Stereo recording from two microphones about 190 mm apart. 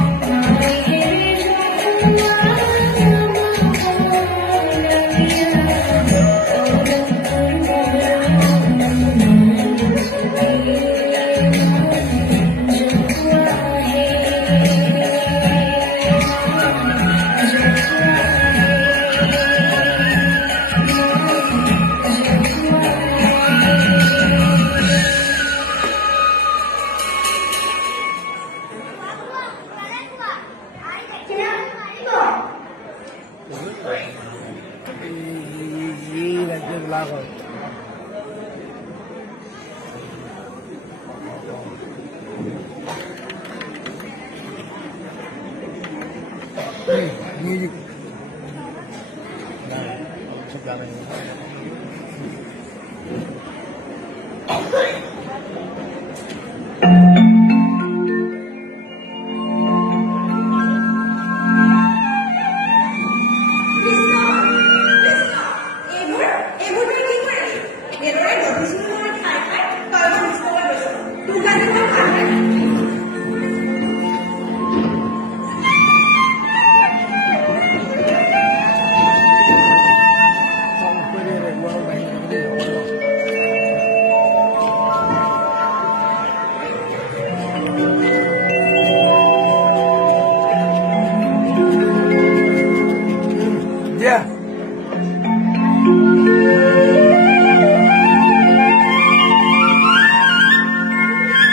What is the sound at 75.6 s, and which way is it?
Music, 55° left (ahead or behind).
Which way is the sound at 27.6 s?
50° left (ahead or behind).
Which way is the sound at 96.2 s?
45° left (ahead or behind).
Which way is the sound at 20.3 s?
50° left (ahead or behind).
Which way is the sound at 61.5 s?
60° left (ahead or behind).